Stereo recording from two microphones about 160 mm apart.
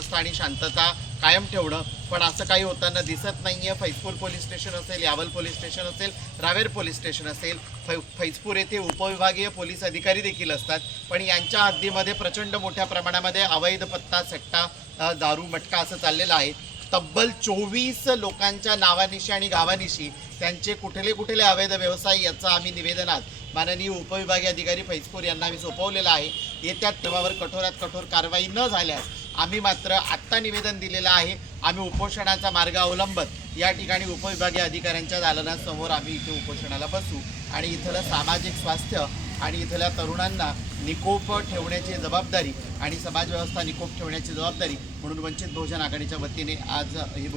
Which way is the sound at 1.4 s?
15° right (ahead or behind).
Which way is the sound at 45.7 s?
5° right (ahead or behind).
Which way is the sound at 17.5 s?
5° left (ahead or behind).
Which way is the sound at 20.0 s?
15° left (ahead or behind).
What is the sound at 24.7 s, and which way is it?
A man's voice, 30° left (ahead or behind).